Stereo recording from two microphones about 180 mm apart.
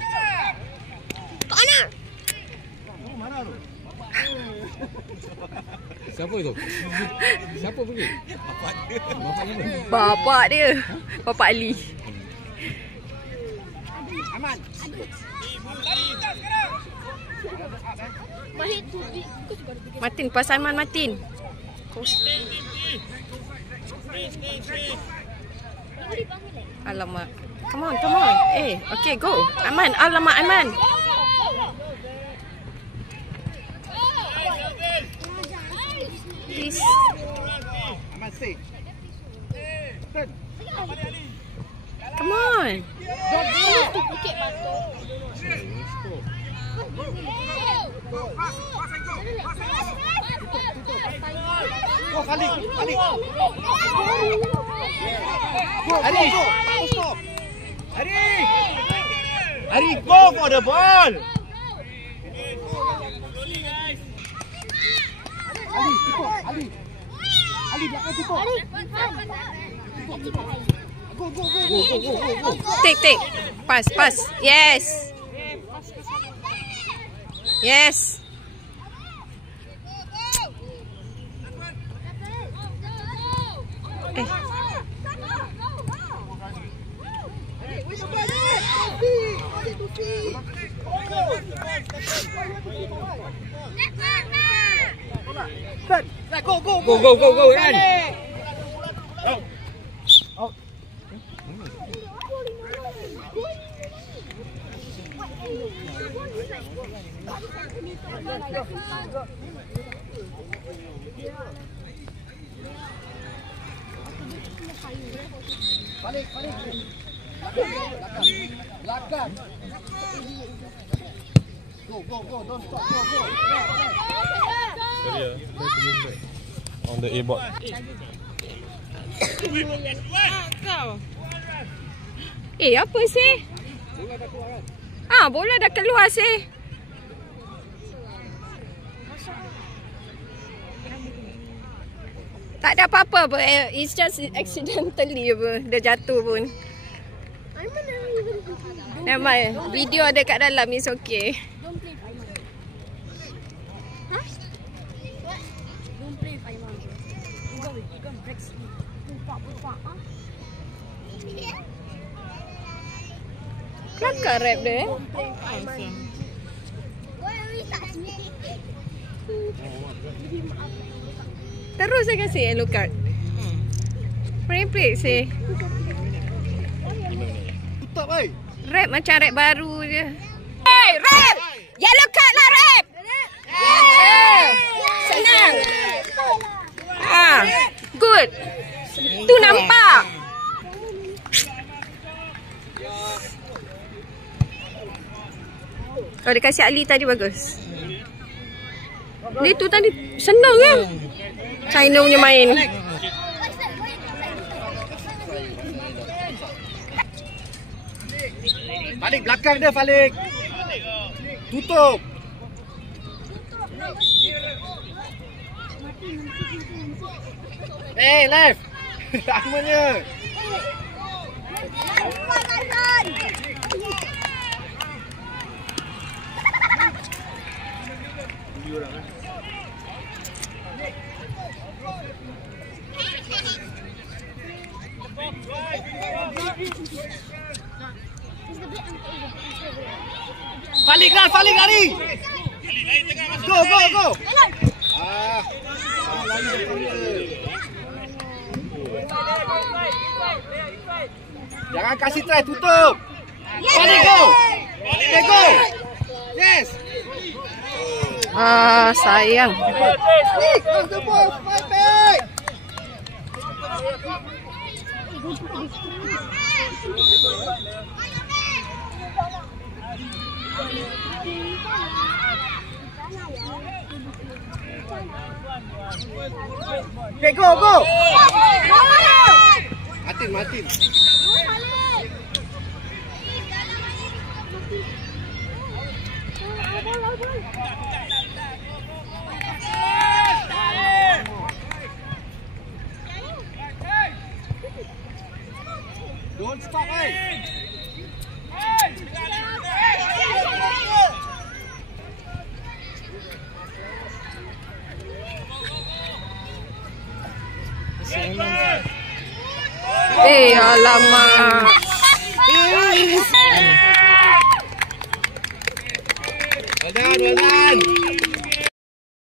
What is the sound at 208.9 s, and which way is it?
A man's voice, 35° left (ahead or behind).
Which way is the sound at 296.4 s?
75° left (ahead or behind).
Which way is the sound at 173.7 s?
25° right (ahead or behind).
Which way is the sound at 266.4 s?
45° left (ahead or behind).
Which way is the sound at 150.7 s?
10° left (ahead or behind).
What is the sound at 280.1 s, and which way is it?
Speech, 55° left (ahead or behind).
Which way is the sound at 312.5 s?
60° left (ahead or behind).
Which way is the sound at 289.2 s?
70° left (ahead or behind).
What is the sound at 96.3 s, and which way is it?
Speech, 40° left (ahead or behind).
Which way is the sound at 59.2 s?
70° left (ahead or behind).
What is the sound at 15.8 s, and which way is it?
Vehicle, 70° left (ahead or behind).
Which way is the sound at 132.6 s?
30° left (ahead or behind).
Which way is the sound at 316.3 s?
60° left (ahead or behind).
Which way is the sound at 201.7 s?
15° left (ahead or behind).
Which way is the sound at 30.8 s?
45° right (ahead or behind).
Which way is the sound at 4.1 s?
15° left (ahead or behind).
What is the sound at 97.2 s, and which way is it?
Speech, 60° left (ahead or behind).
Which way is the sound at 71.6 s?
50° left (ahead or behind).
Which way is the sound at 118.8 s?
25° left (ahead or behind).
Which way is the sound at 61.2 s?
60° right (ahead or behind).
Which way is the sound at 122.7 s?
50° right (ahead or behind).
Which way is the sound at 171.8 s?
20° left (ahead or behind).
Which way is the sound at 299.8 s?
40° right (ahead or behind).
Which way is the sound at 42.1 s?
5° left (ahead or behind).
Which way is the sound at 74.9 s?
45° left (ahead or behind).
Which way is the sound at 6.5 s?
10° left (ahead or behind).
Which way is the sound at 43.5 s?
30° right (ahead or behind).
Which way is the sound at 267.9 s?
40° left (ahead or behind).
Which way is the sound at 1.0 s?
40° left (ahead or behind).